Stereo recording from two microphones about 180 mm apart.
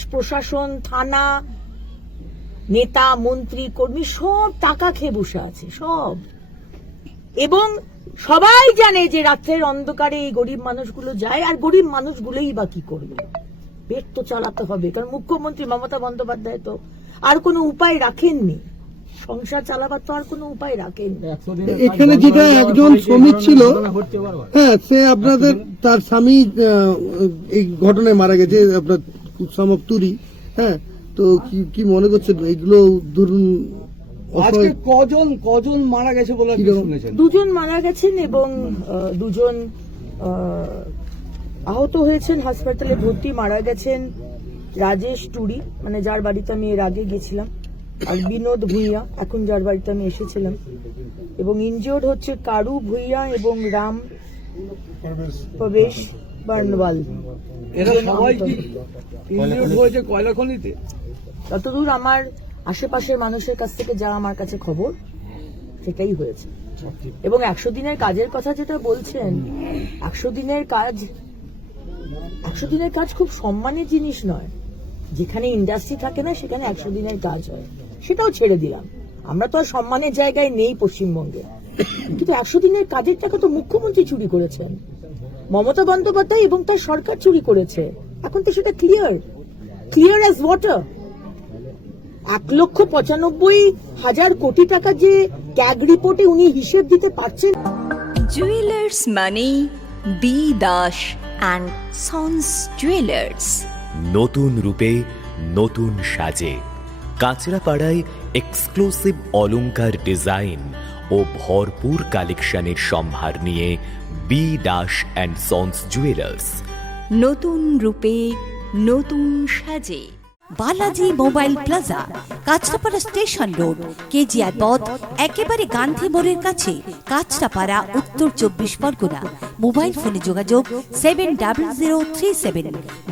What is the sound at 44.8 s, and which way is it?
Speech, 15° left (ahead or behind).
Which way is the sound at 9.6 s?
15° left (ahead or behind).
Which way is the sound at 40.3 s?
5° left (ahead or behind).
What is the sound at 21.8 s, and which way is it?
Speech, 35° right (ahead or behind).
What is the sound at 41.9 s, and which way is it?
Speech, 15° left (ahead or behind).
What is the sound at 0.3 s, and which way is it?
Speech, 15° left (ahead or behind).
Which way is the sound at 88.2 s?
15° left (ahead or behind).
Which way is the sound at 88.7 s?
15° left (ahead or behind).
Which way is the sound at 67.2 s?
10° left (ahead or behind).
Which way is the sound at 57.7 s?
60° right (ahead or behind).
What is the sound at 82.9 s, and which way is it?
Speech, 20° left (ahead or behind).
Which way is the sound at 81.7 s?
65° left (ahead or behind).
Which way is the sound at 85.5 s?
20° left (ahead or behind).